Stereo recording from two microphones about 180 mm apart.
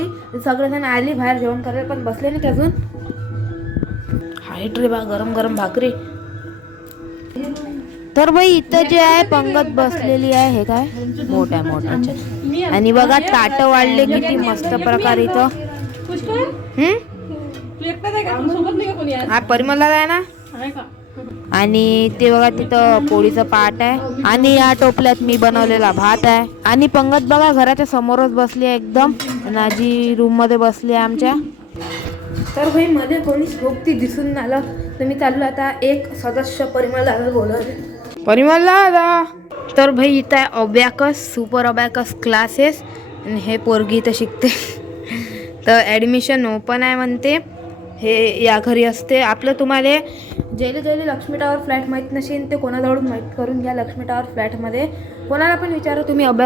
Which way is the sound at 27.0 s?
35° left (ahead or behind).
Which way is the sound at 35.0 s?
5° left (ahead or behind).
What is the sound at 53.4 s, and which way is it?
A woman's voice, centre (ahead or behind).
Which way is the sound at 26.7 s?
45° left (ahead or behind).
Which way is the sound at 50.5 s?
30° right (ahead or behind).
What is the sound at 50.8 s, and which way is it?
A woman's voice, 15° right (ahead or behind).